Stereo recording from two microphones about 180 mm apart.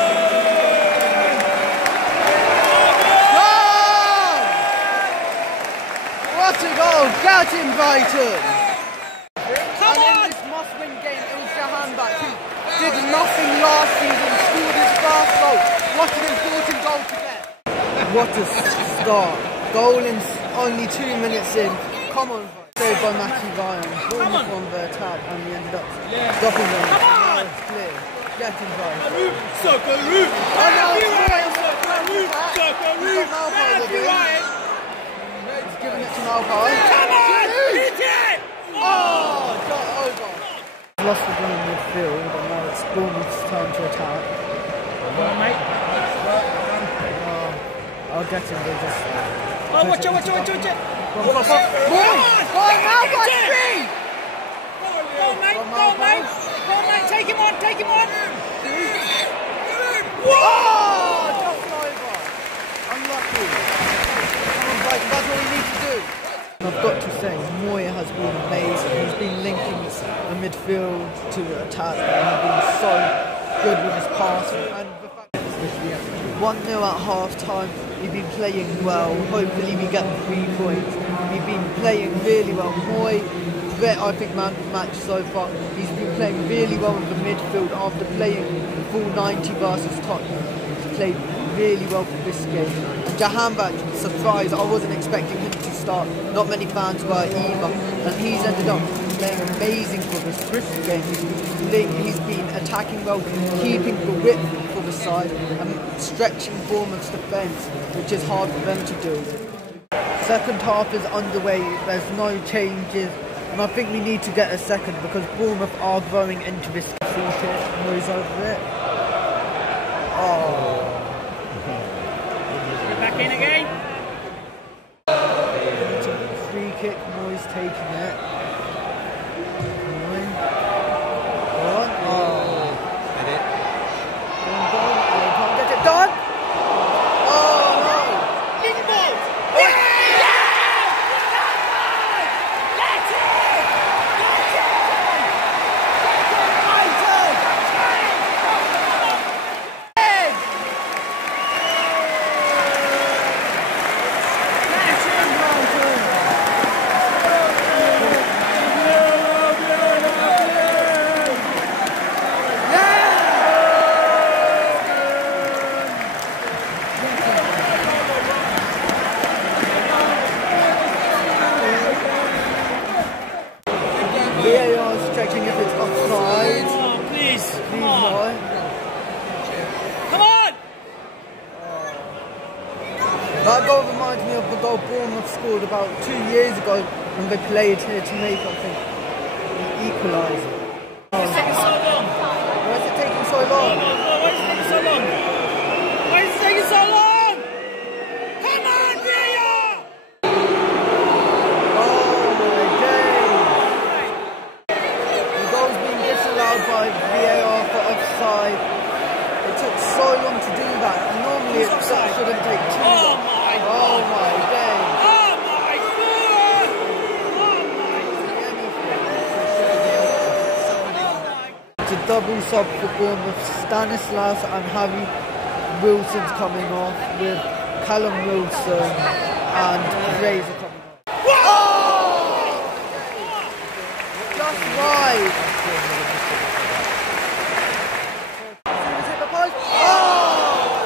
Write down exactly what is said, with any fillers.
What a goal! Get him, Brighton! Come and on! In this must-win game, it was Jahanbakhsh who did nothing last season, scored his first goal. What an important goal to get! What a start! Goal in only two minutes in. Come on, saved by Matty Ryan. Ball from the tap, and we ended up yeah. stopping them. Come on! Now it's clear. Get him, Brighton. Socceroo! Oh no! Socceroo! Socceroo! Matty Ryan! He's giving it to Malpai. Come on! Hit it! Oh! Got over. Lost the ball in midfield, and now it's Bournemouth's time to attack. Come on, mate. Oh, I'll get him, they just... Oh, watch it, watch it, watch it, watch it! Go on, go on! Go on, Malpai, three! Go on, mate, go on, mate! Go on, mate, take him on, take him on! Whoa! Just over. Unlucky. Like, that's all you need to do. I've got to say, Moya has been amazing. He's been linking the midfield to attack, and he's been so good with his passing. And the fact that one nil at half time, we've been playing well. Hopefully we get the three points. We've been playing really well. Moya, I think, man of the match so far. He's been playing really well in the midfield after playing full ninety versus Tottenham. He's played really well for this game. And Jahanbakhsh, surprise, I wasn't expecting him to start. Not many fans were either. And he's ended up playing amazing for this Bristol game. He's been, he's been attacking well, keeping the width for the side, and stretching Bournemouth's defence, which is hard for them to do. Second half is underway, there's no changes. And I think we need to get a second because Bournemouth are growing into this noise over it. Oh. We're back in again. Free kick, Moyes taking it. Moyes. What? Oh. Get it. Done. Oh, you can't get it done. Oh no. Lingard. Yeah! V A R is checking if it's offside. Oh, please. Please, come on. Come on! Oh. That goal reminds me of the goal Bournemouth scored about two years ago when they played here to make, I think, the equaliser. Why is it taking so long? Why is it taking so long? No, no, no. Why is it taking so long? Why is it taking so long? Come on, V A R! By V A R for offside. It took so long to do that. Normally it shouldn't take too long. Oh my god! Oh my days! Oh my god! Oh my god! It's a double sub for Bournemouth. Stanislas and Harry Wilson's coming off with Callum Wilson and Fraser coming off. Oh! Just right.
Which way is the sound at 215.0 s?
60° left (ahead or behind).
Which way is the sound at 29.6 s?
70° left (ahead or behind).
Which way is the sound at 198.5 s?
55° left (ahead or behind).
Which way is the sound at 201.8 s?
15° left (ahead or behind).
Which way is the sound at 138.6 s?
50° left (ahead or behind).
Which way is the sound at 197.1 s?
55° left (ahead or behind).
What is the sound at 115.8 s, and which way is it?
Speech, 10° left (ahead or behind).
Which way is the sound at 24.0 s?
80° left.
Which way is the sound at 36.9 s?
55° left (ahead or behind).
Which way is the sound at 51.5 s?
60° left (ahead or behind).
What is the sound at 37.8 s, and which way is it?
Crowd, 70° left (ahead or behind).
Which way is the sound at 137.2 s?
10° left (ahead or behind).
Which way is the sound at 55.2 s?
60° left (ahead or behind).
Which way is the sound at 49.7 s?
80° left.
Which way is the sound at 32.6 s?
60° left (ahead or behind).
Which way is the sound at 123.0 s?
70° left (ahead or behind).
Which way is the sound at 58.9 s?
70° left (ahead or behind).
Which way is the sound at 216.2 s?
65° left (ahead or behind).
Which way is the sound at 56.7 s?
60° left (ahead or behind).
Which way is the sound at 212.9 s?
60° left (ahead or behind).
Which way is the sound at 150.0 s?
5° left (ahead or behind).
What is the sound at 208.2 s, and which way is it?
Hair dryer, 10° left (ahead or behind).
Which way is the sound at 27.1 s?
80° left.